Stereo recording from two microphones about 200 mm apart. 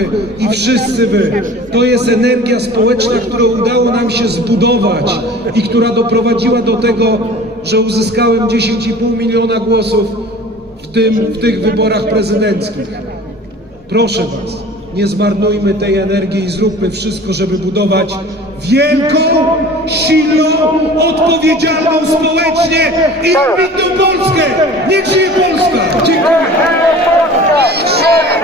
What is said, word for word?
I wszyscy wy. To jest energia społeczna, którą udało nam się zbudować i która doprowadziła do tego, że uzyskałem dziesięć i pół miliona głosów w, tym, w tych wyborach prezydenckich. Proszę was, nie zmarnujmy tej energii i zróbmy wszystko, żeby budować wielką, silną, odpowiedzialną społecznie i ambitną Polskę! Niech żyje Polska! Dziękuję!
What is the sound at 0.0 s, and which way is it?
A man's voice, 55° right (ahead or behind).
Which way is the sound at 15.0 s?
55° right (ahead or behind).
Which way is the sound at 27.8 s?
55° right (ahead or behind).